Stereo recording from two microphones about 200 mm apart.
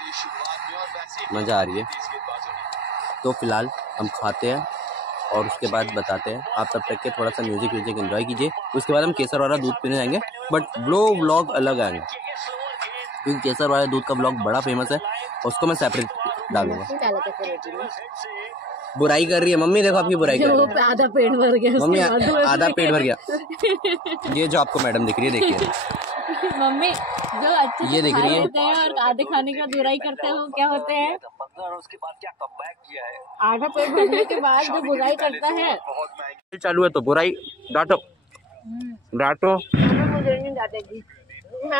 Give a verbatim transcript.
मज़ा आ रही है। तो फिलहाल हम खाते हैं और उसके बाद बताते हैं। आप तब तक के थोड़ा सा म्यूजिक व्यूजिक एंजॉय कीजिए, उसके बाद हम केसर वाला दूध पीने जाएंगे, बट वो व्लॉग अलग आएंगे क्योंकि केसर वाले दूध का व्लॉग बड़ा फेमस है, उसको मैं सेपरेट डालूंगा। बुराई कर रही है मम्मी, देखो आपकी बुराई कर रही है। आधा पेट भर गया मम्मी, आधा पेट भर गया। ये जो आपको मैडम दिख रही है, देखिए मम्मी जो अच्छे ये दिख रही है और आधे खाने का बुराई करते हो, क्या होते हैं उसके बाद क्या कमबैक किया है, आधा पेट भरने के बाद जो बुराई करता है। चालू है तो बुराई डांटो डांटो, मुझे नहीं डांटेगी।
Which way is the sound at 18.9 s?
Centre (ahead or behind).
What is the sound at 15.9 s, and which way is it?
Speech, 60° right (ahead or behind).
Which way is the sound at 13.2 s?
10° right (ahead or behind).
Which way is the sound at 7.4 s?
65° right (ahead or behind).